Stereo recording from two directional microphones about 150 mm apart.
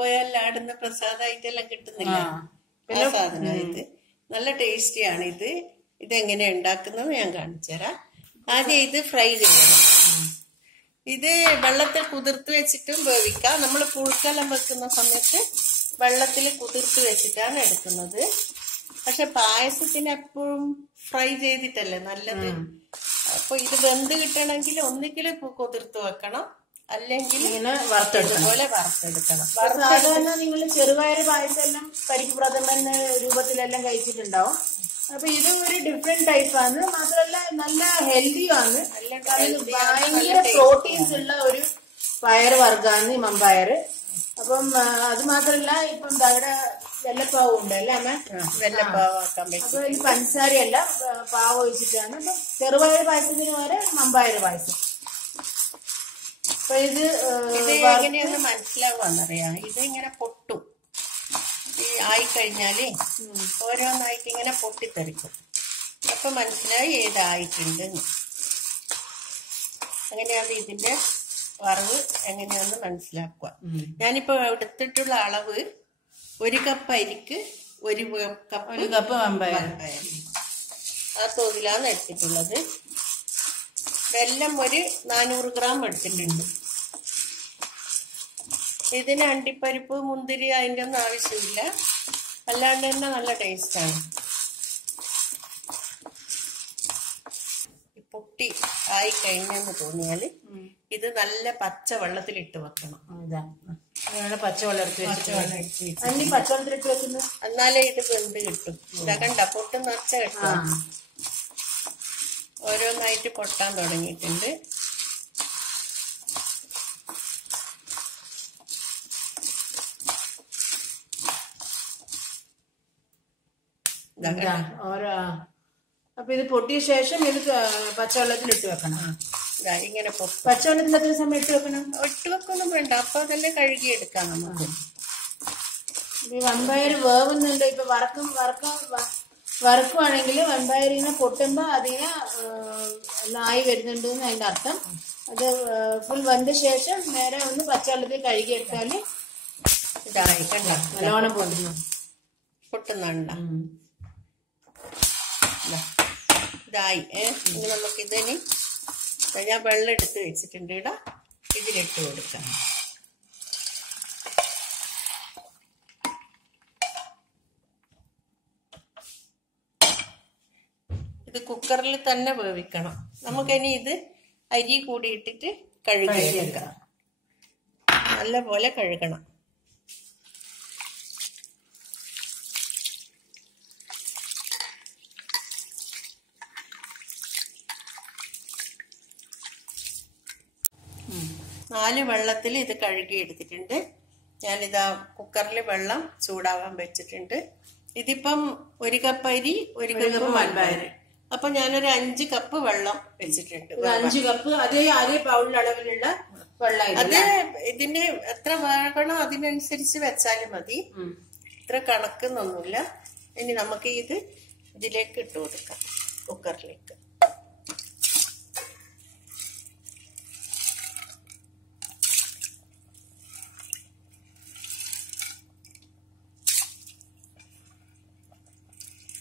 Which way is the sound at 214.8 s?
45° right (ahead or behind).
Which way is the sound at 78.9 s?
Centre (ahead or behind).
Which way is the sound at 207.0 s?
35° right (ahead or behind).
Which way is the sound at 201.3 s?
45° right (ahead or behind).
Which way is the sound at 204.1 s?
25° left (ahead or behind).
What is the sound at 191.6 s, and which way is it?
A woman's voice, 40° right (ahead or behind).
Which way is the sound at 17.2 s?
40° right (ahead or behind).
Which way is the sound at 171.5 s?
40° right (ahead or behind).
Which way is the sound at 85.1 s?
45° right (ahead or behind).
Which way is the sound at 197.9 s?
35° right (ahead or behind).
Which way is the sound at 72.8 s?
50° right (ahead or behind).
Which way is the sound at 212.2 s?
25° right (ahead or behind).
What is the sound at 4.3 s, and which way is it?
A woman's voice, 60° right (ahead or behind).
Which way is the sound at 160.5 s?
35° right (ahead or behind).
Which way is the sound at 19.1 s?
50° right (ahead or behind).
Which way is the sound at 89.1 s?
40° right (ahead or behind).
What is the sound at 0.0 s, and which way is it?
A woman's voice, 55° right (ahead or behind).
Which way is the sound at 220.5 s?
90° right.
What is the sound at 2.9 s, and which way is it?
A woman's voice, 65° right (ahead or behind).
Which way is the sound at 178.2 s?
40° right (ahead or behind).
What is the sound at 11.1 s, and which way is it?
Speech, 40° right (ahead or behind).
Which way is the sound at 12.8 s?
55° right (ahead or behind).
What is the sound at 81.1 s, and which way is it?
Speech, 65° right (ahead or behind).